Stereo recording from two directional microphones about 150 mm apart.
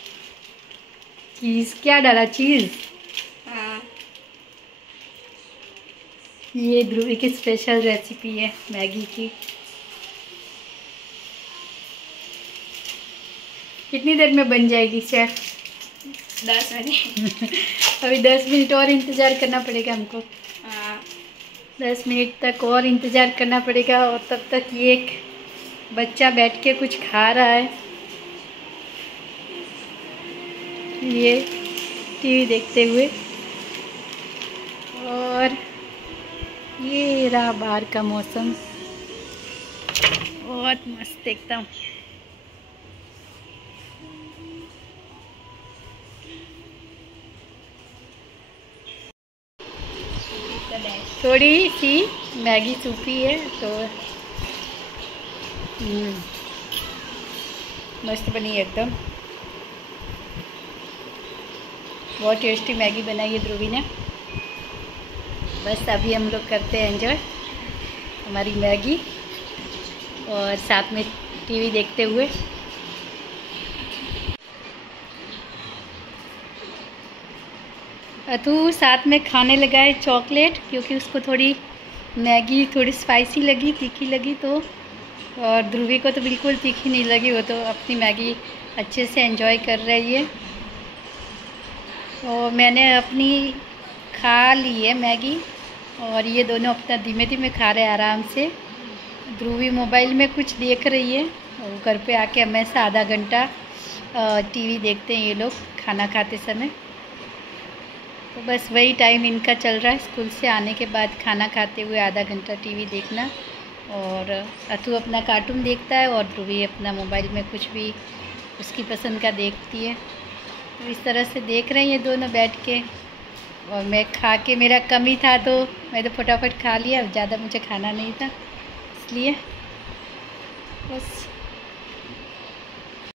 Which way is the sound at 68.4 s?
10° left (ahead or behind).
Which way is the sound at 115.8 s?
15° left (ahead or behind).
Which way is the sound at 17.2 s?
10° left (ahead or behind).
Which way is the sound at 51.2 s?
5° left (ahead or behind).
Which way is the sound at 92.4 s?
15° left (ahead or behind).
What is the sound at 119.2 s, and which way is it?
Speech, 20° left (ahead or behind).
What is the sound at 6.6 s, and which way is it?
Speech, 15° left (ahead or behind).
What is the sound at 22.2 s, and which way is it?
A woman's voice, 15° left (ahead or behind).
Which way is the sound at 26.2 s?
10° left (ahead or behind).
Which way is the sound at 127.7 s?
15° left (ahead or behind).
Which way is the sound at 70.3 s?
10° left (ahead or behind).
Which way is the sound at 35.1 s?
5° left (ahead or behind).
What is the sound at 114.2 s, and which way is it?
Speech, 15° left (ahead or behind).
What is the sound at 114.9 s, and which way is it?
Speech, 30° left (ahead or behind).